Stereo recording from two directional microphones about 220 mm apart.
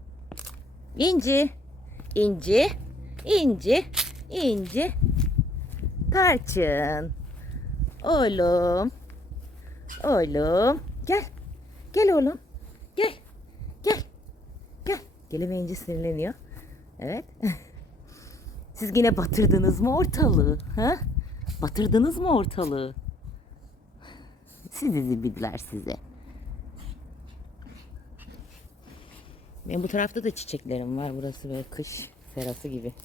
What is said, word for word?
İnci, İnci, İnci, İnci. Tarçın. Oğlum. Oğlum. Gel. Gel oğlum. Gel. Gel. Gel. Gelemeyince sinirleniyor. Evet. Siz yine batırdınız mı ortalığı? Ha? Batırdınız mı ortalığı? Sizi zibidiler size. Benim bu tarafta da çiçeklerim var. Burası böyle kış serası gibi.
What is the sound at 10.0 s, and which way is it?
Speech, 15° left (ahead or behind).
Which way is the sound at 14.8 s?
15° left (ahead or behind).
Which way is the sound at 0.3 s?
5° left (ahead or behind).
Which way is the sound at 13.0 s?
25° left (ahead or behind).